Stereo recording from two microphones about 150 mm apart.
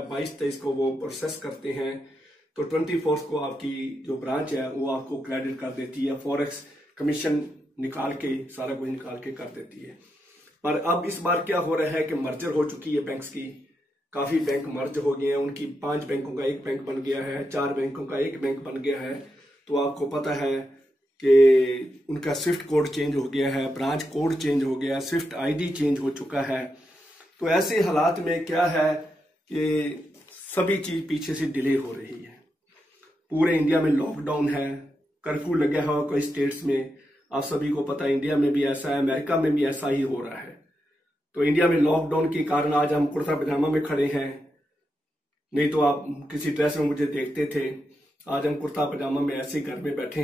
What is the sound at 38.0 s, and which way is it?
A man's voice, 10° right (ahead or behind).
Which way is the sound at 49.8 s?
10° right (ahead or behind).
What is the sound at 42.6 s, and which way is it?
A man's voice, 10° left (ahead or behind).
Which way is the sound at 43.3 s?
Centre (ahead or behind).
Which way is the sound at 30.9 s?
Centre (ahead or behind).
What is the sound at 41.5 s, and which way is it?
A man's voice, 10° right (ahead or behind).